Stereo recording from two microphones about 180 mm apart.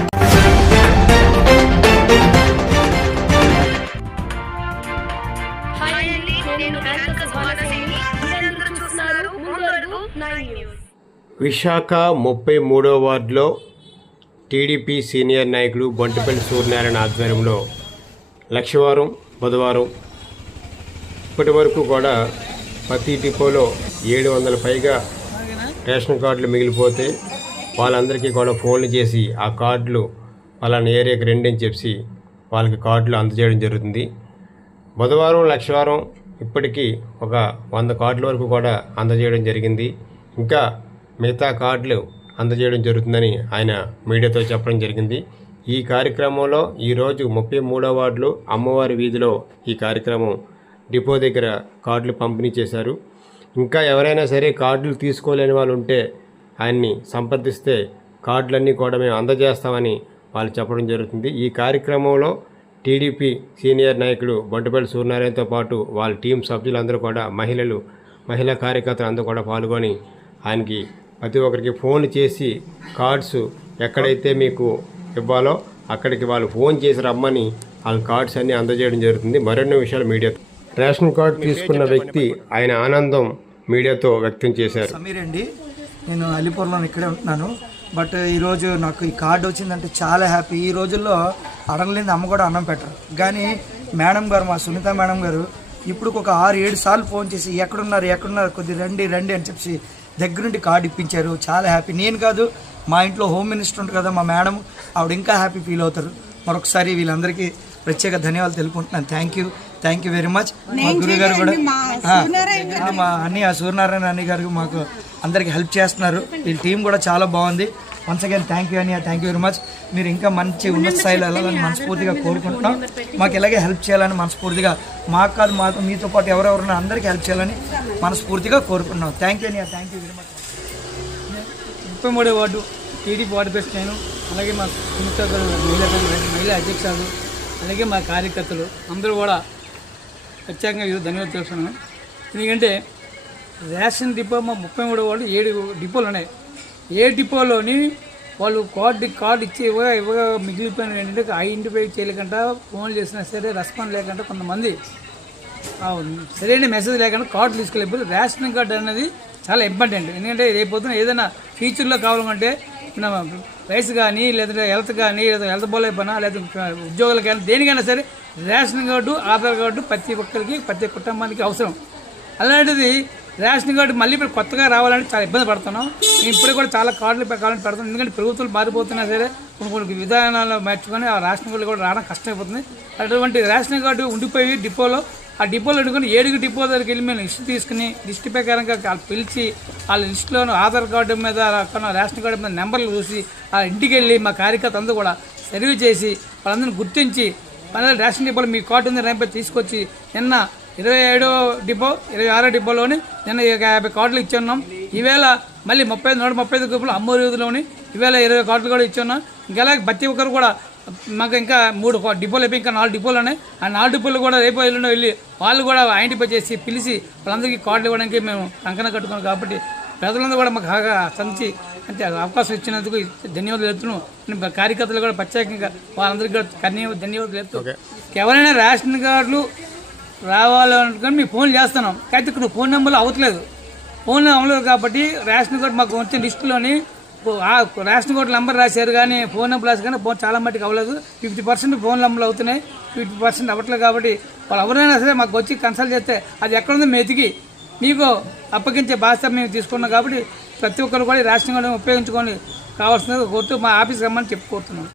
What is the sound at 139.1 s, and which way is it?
Speech, centre (ahead or behind).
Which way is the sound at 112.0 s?
5° left (ahead or behind).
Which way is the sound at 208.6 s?
10° right (ahead or behind).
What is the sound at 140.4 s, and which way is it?
Speech, centre (ahead or behind).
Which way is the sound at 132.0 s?
10° right (ahead or behind).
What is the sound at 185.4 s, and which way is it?
A man's voice, 10° right (ahead or behind).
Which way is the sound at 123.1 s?
Centre (ahead or behind).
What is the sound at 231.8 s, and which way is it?
Speech, 15° right (ahead or behind).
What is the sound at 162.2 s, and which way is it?
Speech, 10° right (ahead or behind).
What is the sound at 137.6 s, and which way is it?
Speech, 10° right (ahead or behind).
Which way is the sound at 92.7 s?
15° right (ahead or behind).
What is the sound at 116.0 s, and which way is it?
A man's voice, 5° left (ahead or behind).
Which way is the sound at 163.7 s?
15° right (ahead or behind).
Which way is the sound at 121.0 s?
Centre (ahead or behind).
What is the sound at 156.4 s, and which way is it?
Speech, 15° right (ahead or behind).